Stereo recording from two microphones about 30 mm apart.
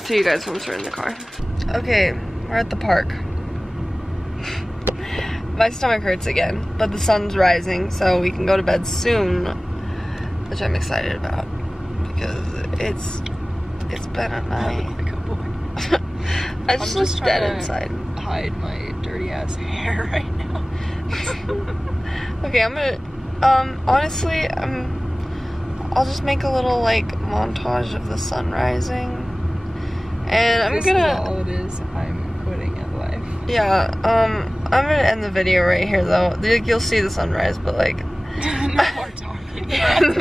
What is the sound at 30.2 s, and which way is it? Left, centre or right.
Speech, centre.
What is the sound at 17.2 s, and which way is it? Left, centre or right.
Speech, centre.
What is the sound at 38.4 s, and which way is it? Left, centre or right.
Speech, right.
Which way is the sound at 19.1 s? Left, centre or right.
Centre.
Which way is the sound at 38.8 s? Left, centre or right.
Centre.